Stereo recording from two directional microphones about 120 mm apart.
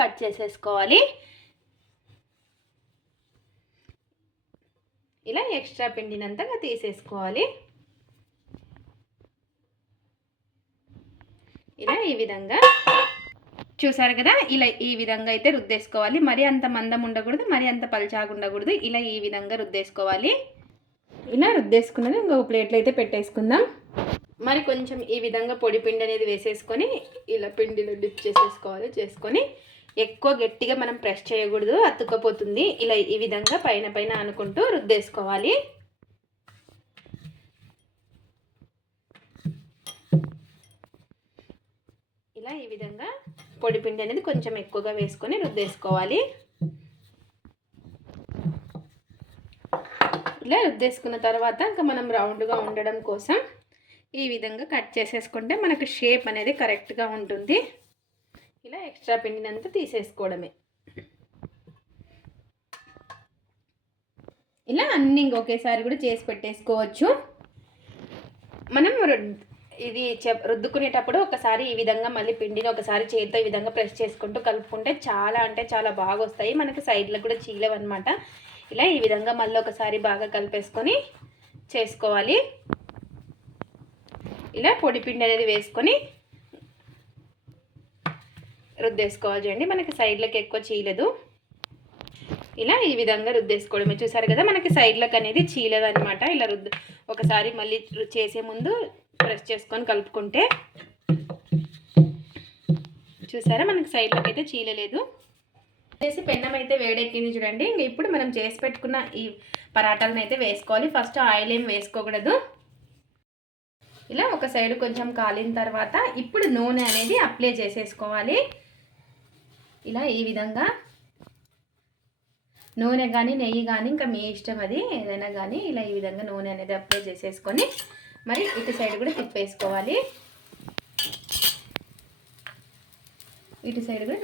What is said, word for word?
Cut చేసేసుకోవాలి. ఇలా extra పిండినంతగా తీసేసుకోవాలి. ఇలా ఈ విధంగా చూసారు కదా, ఇలా ఈ విధంగా అయితే రుద్దేసుకోవాలి. మరి అంత మందం ఉండకూడదు, మరి అంత పల్చాగా ఉండకూడదు. ఇలా ఈ విధంగా రుద్దేసుకోవాలి. ఇలా రుద్దేసుకున్నది ఇంకొక ప్లేట్లో అయితే పెట్టేసుకుందాం. మరి కొంచెం ఈ విధంగా పొడి పిండి అనేది వేసేసుకొని ఇలా పిండిలో డిప్ చేసేసుకోవాలి. చేసుకొని ఎక్కువ గట్టిగా మనం ప్రెస్ చేయకూడదు, అతుక్కపోతుంది. ఇలా ఈ విధంగా పైన పైన అనుకుంటూ రుద్దేసుకోవాలి. ఇలా ఈ విధంగా పొడి పిండి అనేది కొంచెం ఎక్కువగా వేసుకొని రుద్దేసుకోవాలి. ఇలా రుద్దేసుకున్న తర్వాత ఇంకా మనం రౌండ్గా ఉండడం కోసం ఈ విధంగా కట్ చేసేసుకుంటే మనకు షేప్ అనేది కరెక్ట్గా ఉంటుంది. ఇలా ఎక్స్ట్రా పిండినంతా తీసేసుకోవడమే. ఇలా అన్నీ ఒకేసారి కూడా చేసి పెట్టేసుకోవచ్చు. మనం ఇది రుద్దుకునేటప్పుడు ఒకసారి ఈ విధంగా మళ్ళీ పిండిని ఒకసారి చేతితో ఈ విధంగా ప్రెస్ చేసుకుంటూ కలుపుకుంటే చాలా అంటే చాలా బాగా వస్తాయి. మనకి సైడ్లో కూడా చీలవన్నమాట. ఇలా ఈ విధంగా మళ్ళీ ఒకసారి బాగా కలిపేసుకొని చేసుకోవాలి. ఇలా పొడి పిండి అనేది వేసుకొని రుద్దేసుకోవాలి. చూడండి, మనకి సైడ్లకు ఎక్కువ చీలదు. ఇలా ఈ విధంగా రుద్దేసుకోవడమే. చూసారు కదా, మనకి సైడ్లకు అనేది చీలదు అనమాట. ఇలా రుద్దు ఒకసారి మళ్ళీ చేసే ముందు ప్రెస్ చేసుకొని కలుపుకుంటే చూసారా మనకి సైడ్లకు అయితే చీలలేదు. చేసి పెన్నం అయితే వేడెక్కింది చూడండి. ఇంక ఇప్పుడు మనం చేసి పెట్టుకున్న ఈ పరాటాలను అయితే వేసుకోవాలి. ఫస్ట్ ఆయిల్ ఏం వేసుకోకూడదు. ఇలా ఒక సైడ్ కొంచెం కాలిన తర్వాత ఇప్పుడు నూనె అనేది అప్లై చేసేసుకోవాలి. ఇలా ఈ విధంగా నూనె కానీ నెయ్యి కానీ ఇంకా మీ ఇష్టం, అది ఏదైనా కానీ ఇలా ఈ విధంగా నూనె అనేది అప్లై చేసేసుకొని మరి ఇటు సైడ్ కూడా తిప్పేసుకోవాలి. ఇటు సైడ్ కూడా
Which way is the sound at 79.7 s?
85° left.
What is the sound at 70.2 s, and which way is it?
A woman's voice, 85° left.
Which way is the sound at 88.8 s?
85° left.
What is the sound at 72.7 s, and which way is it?
A woman's voice, 65° left (ahead or behind).